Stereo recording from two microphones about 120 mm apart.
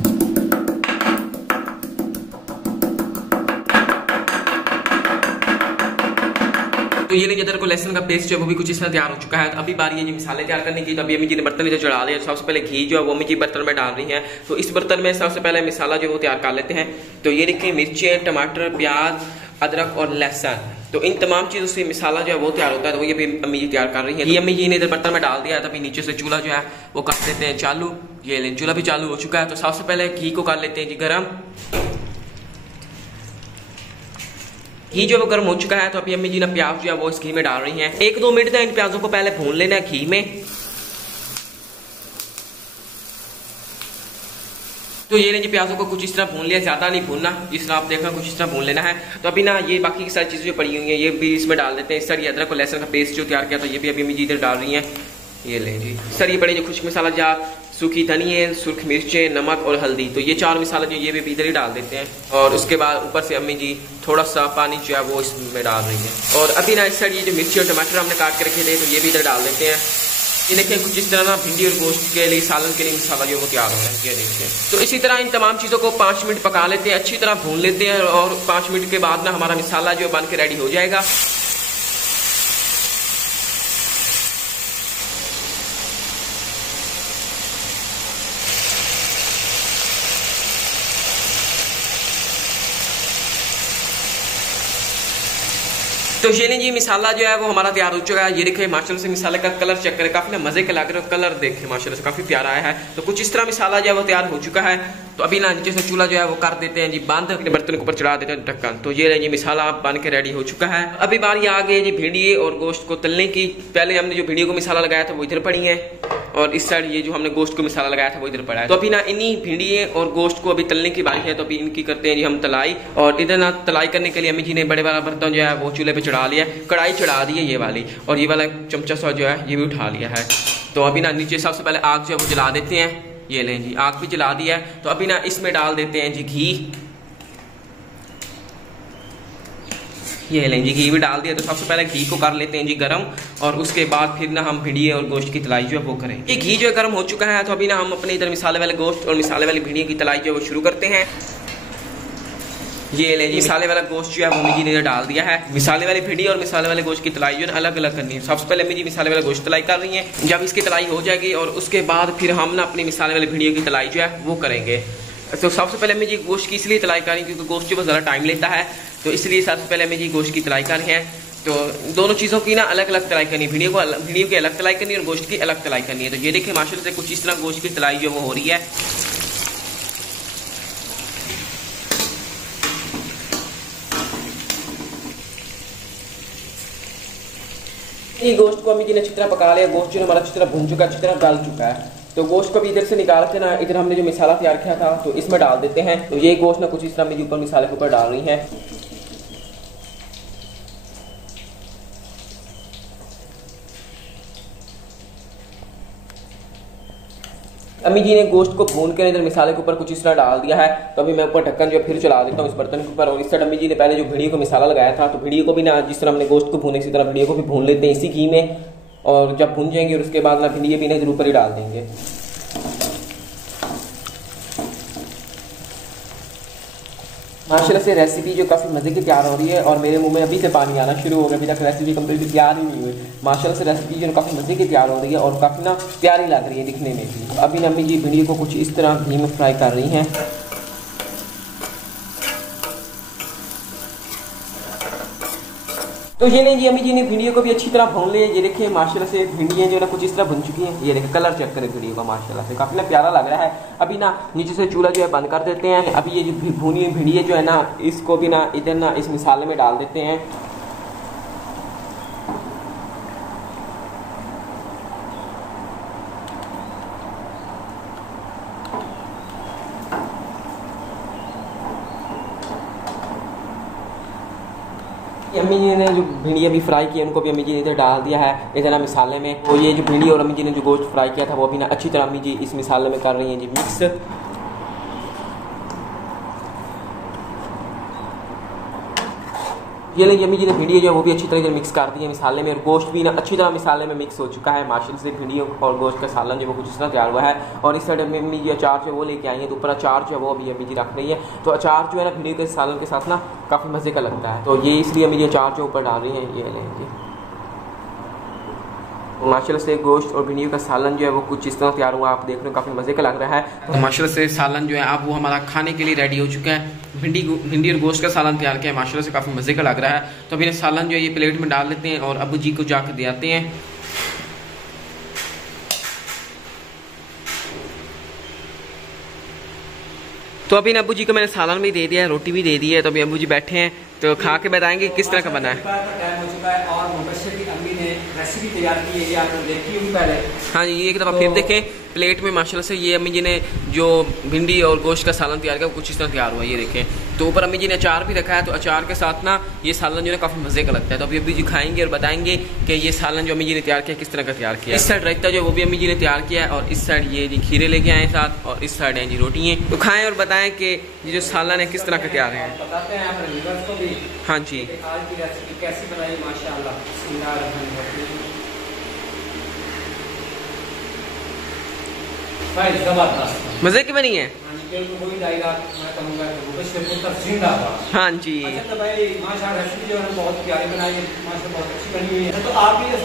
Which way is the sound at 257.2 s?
25° left (ahead or behind).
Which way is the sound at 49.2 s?
10° left (ahead or behind).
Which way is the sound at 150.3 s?
20° left (ahead or behind).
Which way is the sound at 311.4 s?
15° left (ahead or behind).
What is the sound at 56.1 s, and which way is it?
A man's voice, 10° left (ahead or behind).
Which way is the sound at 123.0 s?
15° left (ahead or behind).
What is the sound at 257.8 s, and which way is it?
A man's voice, 40° left (ahead or behind).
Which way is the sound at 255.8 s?
30° left (ahead or behind).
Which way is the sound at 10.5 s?
15° left (ahead or behind).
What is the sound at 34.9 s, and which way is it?
A man's voice, centre (ahead or behind).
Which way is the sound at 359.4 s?
Centre (ahead or behind).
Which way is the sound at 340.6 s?
10° right (ahead or behind).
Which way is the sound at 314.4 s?
5° left (ahead or behind).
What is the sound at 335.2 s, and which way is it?
A man's voice, 5° left (ahead or behind).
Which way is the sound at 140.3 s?
5° right (ahead or behind).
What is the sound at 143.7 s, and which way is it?
A man's voice, 5° right (ahead or behind).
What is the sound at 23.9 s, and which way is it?
A man's voice, centre (ahead or behind).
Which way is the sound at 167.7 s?
Centre (ahead or behind).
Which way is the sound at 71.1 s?
5° right (ahead or behind).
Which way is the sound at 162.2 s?
10° left (ahead or behind).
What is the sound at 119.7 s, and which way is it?
A man's voice, 5° left (ahead or behind).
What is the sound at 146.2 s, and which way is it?
A man's voice, 5° left (ahead or behind).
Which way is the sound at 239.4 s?
30° left (ahead or behind).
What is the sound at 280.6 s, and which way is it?
A man's voice, 35° left (ahead or behind).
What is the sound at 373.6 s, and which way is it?
A man's voice, 5° left (ahead or behind).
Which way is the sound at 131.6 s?
10° right (ahead or behind).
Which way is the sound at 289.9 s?
25° left (ahead or behind).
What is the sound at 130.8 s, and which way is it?
A man's voice, 10° left (ahead or behind).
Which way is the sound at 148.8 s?
15° left (ahead or behind).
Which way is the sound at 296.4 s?
35° left (ahead or behind).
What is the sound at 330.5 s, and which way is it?
A man's voice, 5° left (ahead or behind).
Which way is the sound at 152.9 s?
10° right (ahead or behind).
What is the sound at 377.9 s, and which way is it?
A man's voice, centre (ahead or behind).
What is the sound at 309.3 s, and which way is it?
A man's voice, 15° left (ahead or behind).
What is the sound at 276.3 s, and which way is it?
Speech, 35° left (ahead or behind).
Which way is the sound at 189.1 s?
35° left (ahead or behind).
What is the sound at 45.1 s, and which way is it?
A man's voice, centre (ahead or behind).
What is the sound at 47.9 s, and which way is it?
A man's voice, 5° right (ahead or behind).